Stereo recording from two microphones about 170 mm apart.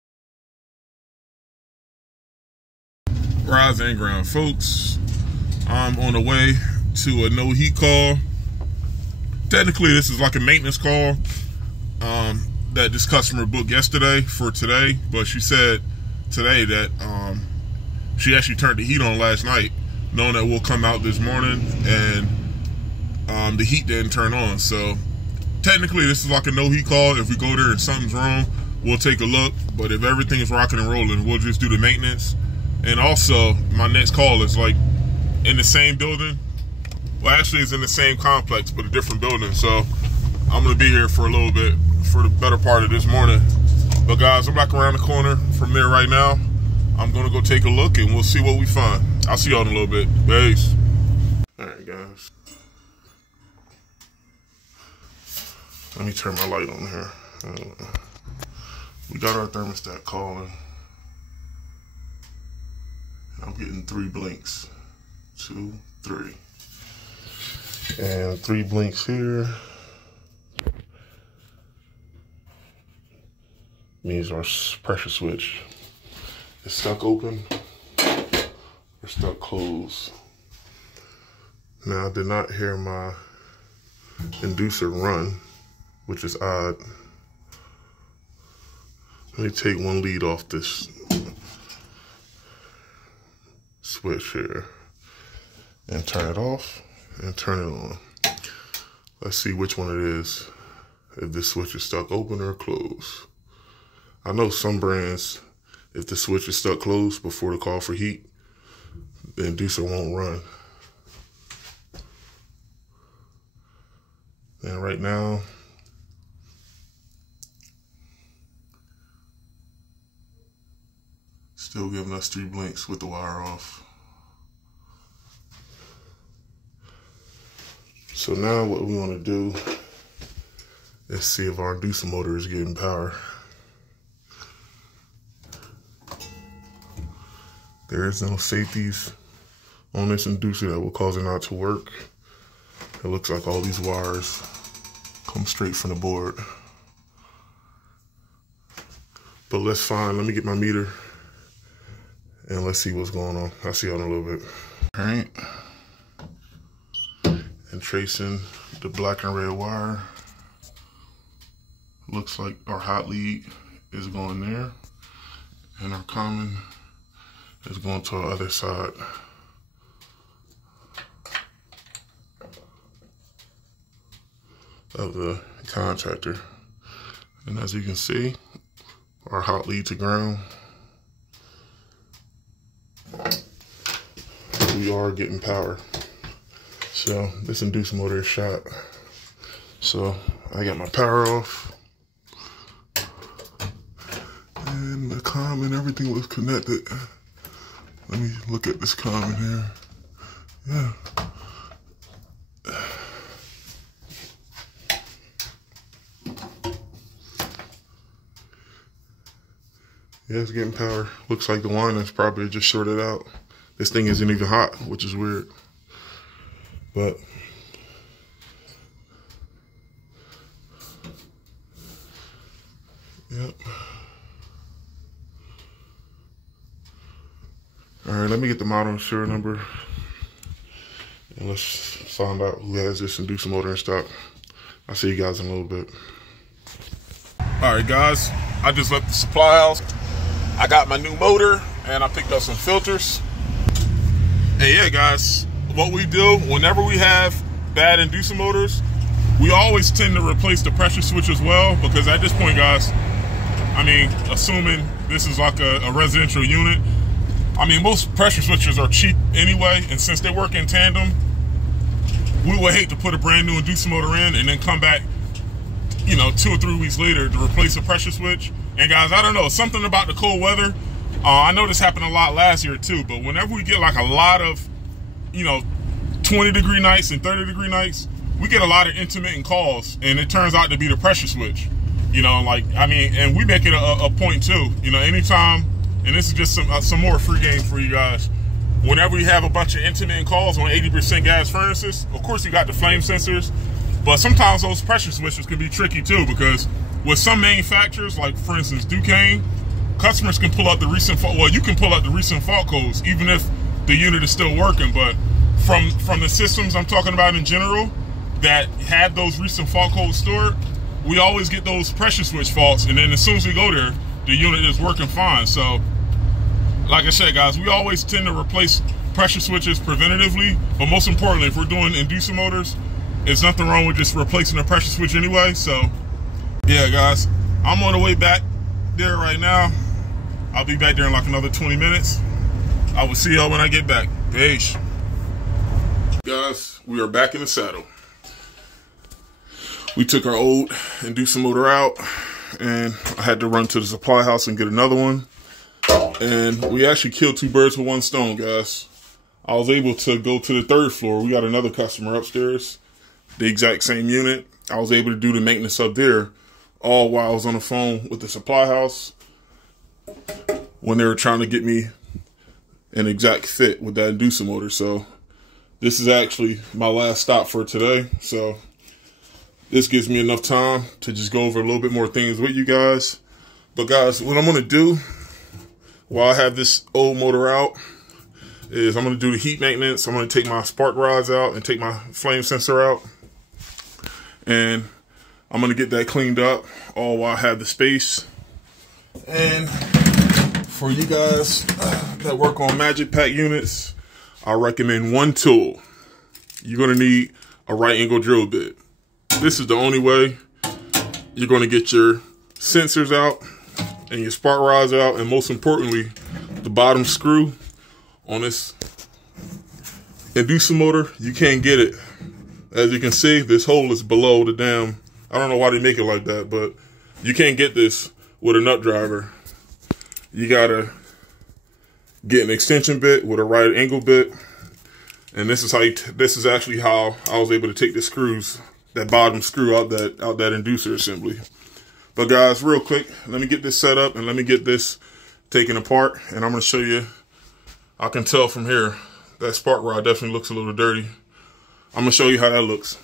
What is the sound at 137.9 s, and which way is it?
Speech, 15° left (ahead or behind).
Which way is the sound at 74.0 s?
5° left (ahead or behind).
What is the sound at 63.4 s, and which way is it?
Speech, centre (ahead or behind).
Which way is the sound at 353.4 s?
15° right (ahead or behind).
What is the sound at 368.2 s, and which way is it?
Speech, 55° right (ahead or behind).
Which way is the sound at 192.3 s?
10° left (ahead or behind).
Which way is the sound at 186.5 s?
25° left (ahead or behind).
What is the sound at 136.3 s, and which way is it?
Music, 75° left (ahead or behind).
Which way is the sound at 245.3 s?
15° right (ahead or behind).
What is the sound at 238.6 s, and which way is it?
Speech, 5° right (ahead or behind).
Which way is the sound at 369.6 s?
50° right (ahead or behind).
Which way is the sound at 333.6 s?
Centre (ahead or behind).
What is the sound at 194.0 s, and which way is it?
Speech, 15° left (ahead or behind).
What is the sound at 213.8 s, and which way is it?
Speech, 15° left (ahead or behind).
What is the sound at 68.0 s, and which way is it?
Speech, 10° left (ahead or behind).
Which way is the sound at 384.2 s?
10° right (ahead or behind).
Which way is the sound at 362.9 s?
25° right (ahead or behind).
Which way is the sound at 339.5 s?
35° right (ahead or behind).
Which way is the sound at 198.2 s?
10° left (ahead or behind).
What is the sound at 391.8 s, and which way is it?
Speech, 20° left (ahead or behind).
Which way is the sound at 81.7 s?
25° left (ahead or behind).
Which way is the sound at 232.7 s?
15° left (ahead or behind).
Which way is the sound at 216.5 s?
50° left (ahead or behind).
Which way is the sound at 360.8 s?
5° right (ahead or behind).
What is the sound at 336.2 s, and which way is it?
Speech, 5° right (ahead or behind).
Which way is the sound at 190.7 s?
5° left (ahead or behind).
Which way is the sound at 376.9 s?
25° right (ahead or behind).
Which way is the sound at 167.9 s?
20° left (ahead or behind).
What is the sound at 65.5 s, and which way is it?
Speech, centre (ahead or behind).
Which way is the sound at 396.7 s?
5° left (ahead or behind).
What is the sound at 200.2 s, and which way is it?
Gasp, 20° left (ahead or behind).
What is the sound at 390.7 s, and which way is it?
Speech, 30° left (ahead or behind).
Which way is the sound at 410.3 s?
5° right (ahead or behind).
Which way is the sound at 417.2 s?
5° right (ahead or behind).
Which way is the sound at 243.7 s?
Centre (ahead or behind).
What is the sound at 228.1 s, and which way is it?
Speech, 30° left (ahead or behind).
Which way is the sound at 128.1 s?
25° left (ahead or behind).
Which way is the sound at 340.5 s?
10° right (ahead or behind).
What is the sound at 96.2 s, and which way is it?
Speech, centre (ahead or behind).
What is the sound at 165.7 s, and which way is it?
Speech, 5° left (ahead or behind).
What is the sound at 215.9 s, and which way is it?
Snort, 20° left (ahead or behind).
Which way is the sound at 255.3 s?
5° left (ahead or behind).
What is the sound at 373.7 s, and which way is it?
Speech, 20° right (ahead or behind).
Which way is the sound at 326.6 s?
Centre (ahead or behind).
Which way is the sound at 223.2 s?
40° left (ahead or behind).